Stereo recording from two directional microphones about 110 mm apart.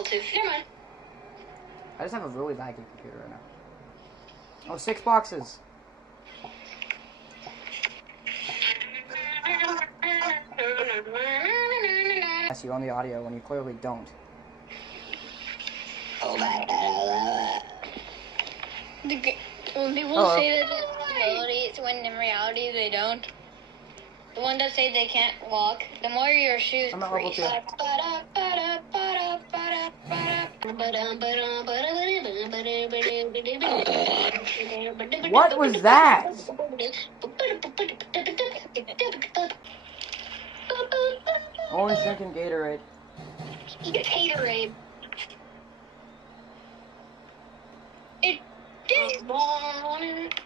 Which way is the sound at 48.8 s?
45° right (ahead or behind).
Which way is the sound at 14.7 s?
45° right (ahead or behind).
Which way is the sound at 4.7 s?
20° left (ahead or behind).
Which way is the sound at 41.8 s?
50° right (ahead or behind).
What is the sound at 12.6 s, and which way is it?
Speech, 5° left (ahead or behind).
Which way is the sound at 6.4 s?
45° right (ahead or behind).